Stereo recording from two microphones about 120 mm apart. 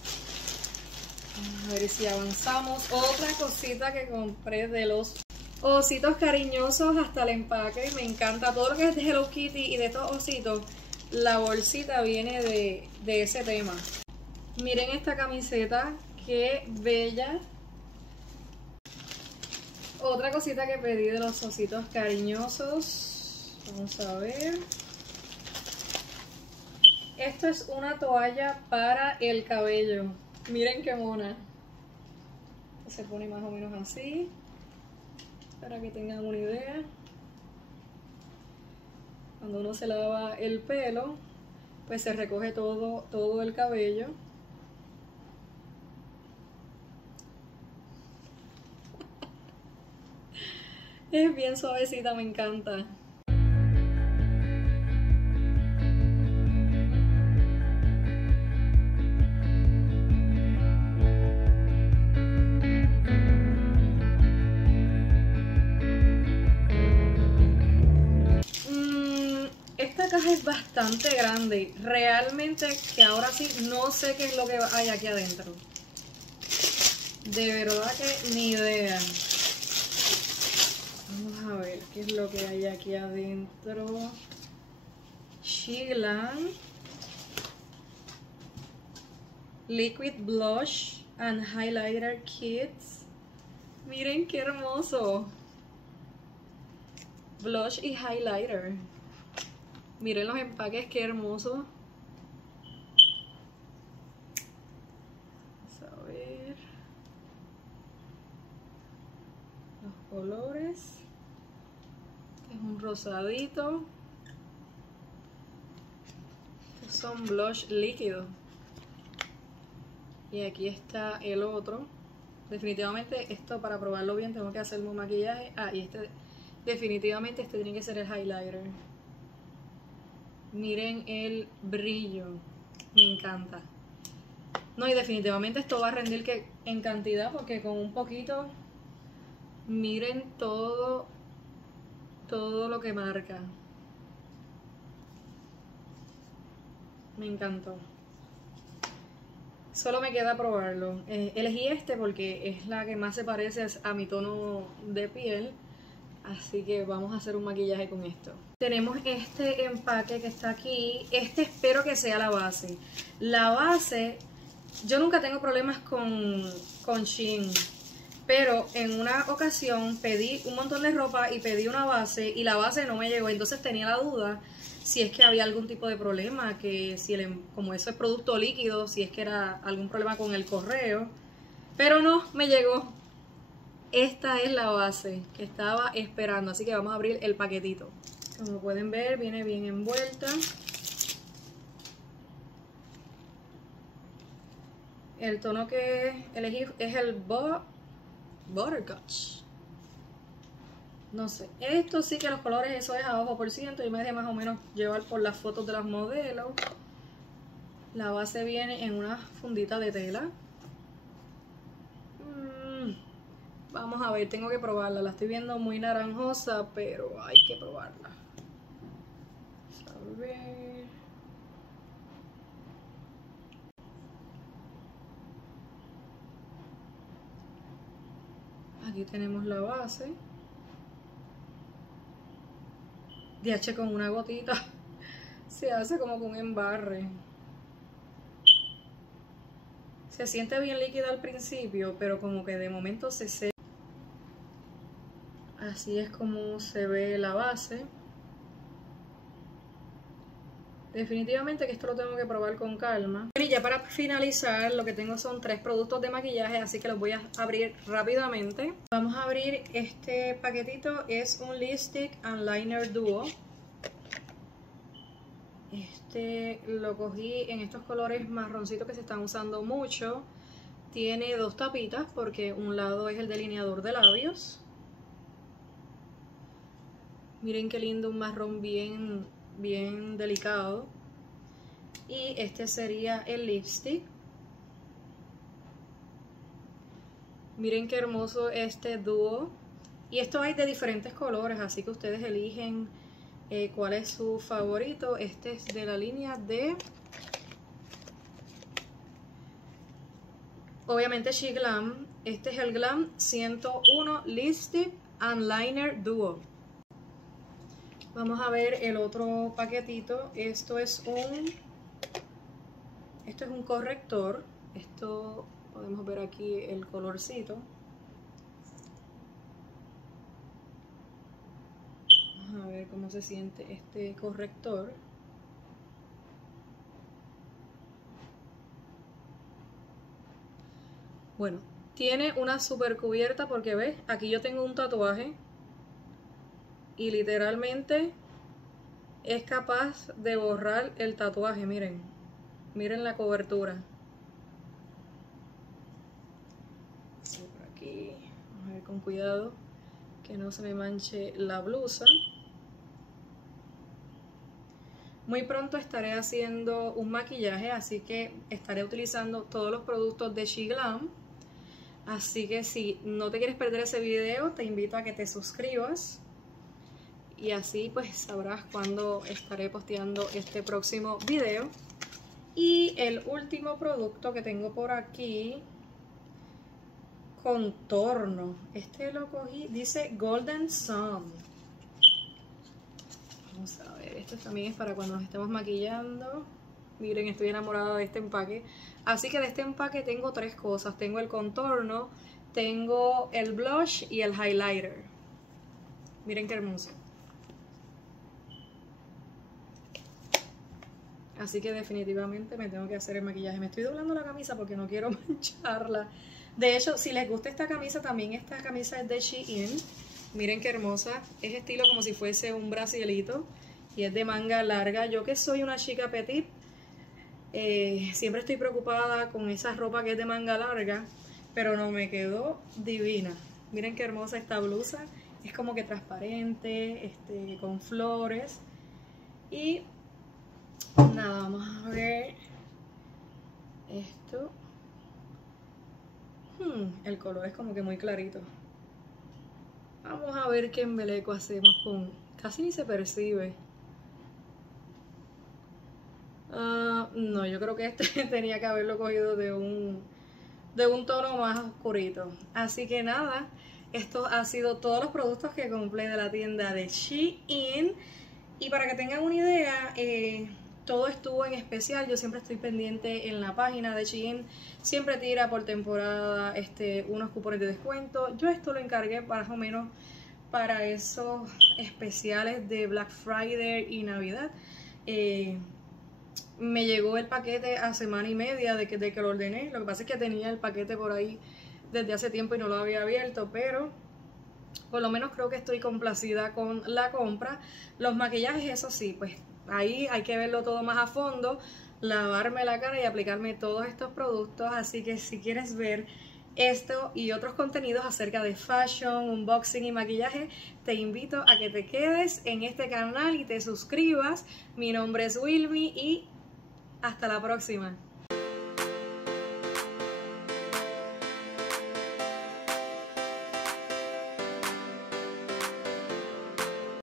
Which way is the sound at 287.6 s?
Centre (ahead or behind).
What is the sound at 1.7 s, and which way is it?
A woman's voice, 5° left (ahead or behind).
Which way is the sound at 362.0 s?
10° right (ahead or behind).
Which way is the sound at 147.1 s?
10° right (ahead or behind).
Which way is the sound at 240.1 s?
15° right (ahead or behind).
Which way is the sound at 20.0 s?
10° right (ahead or behind).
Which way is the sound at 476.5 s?
10° right (ahead or behind).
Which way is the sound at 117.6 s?
15° right (ahead or behind).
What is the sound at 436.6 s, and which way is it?
Speech, 10° right (ahead or behind).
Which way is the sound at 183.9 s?
5° right (ahead or behind).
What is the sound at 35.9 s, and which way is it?
Speech, 10° right (ahead or behind).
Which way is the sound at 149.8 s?
10° right (ahead or behind).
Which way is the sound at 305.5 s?
10° right (ahead or behind).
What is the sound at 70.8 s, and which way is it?
A woman's voice, 15° right (ahead or behind).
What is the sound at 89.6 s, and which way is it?
A woman's voice, 10° right (ahead or behind).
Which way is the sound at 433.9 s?
15° right (ahead or behind).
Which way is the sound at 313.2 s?
10° right (ahead or behind).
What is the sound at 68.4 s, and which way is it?
Music, 10° right (ahead or behind).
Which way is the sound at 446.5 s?
5° left (ahead or behind).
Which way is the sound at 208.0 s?
10° right (ahead or behind).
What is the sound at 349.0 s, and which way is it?
Speech, 5° right (ahead or behind).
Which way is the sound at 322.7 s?
15° right (ahead or behind).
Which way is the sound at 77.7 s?
25° right (ahead or behind).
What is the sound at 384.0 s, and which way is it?
Speech, 5° right (ahead or behind).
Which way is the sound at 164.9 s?
10° right (ahead or behind).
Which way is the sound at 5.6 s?
15° right (ahead or behind).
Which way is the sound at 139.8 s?
5° right (ahead or behind).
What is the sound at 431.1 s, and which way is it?
Speech, 10° right (ahead or behind).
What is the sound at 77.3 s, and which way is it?
A woman's voice, 10° right (ahead or behind).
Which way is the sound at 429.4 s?
15° right (ahead or behind).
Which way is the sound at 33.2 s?
10° right (ahead or behind).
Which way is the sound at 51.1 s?
10° right (ahead or behind).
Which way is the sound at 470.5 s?
15° right (ahead or behind).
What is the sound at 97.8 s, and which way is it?
A woman's voice, 5° right (ahead or behind).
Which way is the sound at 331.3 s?
Centre (ahead or behind).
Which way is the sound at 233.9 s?
10° right (ahead or behind).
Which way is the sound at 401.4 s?
15° right (ahead or behind).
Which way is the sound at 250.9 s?
5° right (ahead or behind).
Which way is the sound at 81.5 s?
5° right (ahead or behind).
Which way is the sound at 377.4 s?
10° right (ahead or behind).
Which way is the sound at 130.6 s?
5° right (ahead or behind).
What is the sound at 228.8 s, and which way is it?
Speech, 10° right (ahead or behind).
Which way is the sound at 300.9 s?
10° right (ahead or behind).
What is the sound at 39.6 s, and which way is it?
Speech, 10° right (ahead or behind).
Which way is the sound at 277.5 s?
Centre (ahead or behind).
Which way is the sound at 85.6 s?
10° right (ahead or behind).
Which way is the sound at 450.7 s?
10° right (ahead or behind).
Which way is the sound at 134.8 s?
15° right (ahead or behind).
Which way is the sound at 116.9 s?
15° right (ahead or behind).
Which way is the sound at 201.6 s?
10° right (ahead or behind).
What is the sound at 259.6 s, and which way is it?
Female singing, 10° right (ahead or behind).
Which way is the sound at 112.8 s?
10° right (ahead or behind).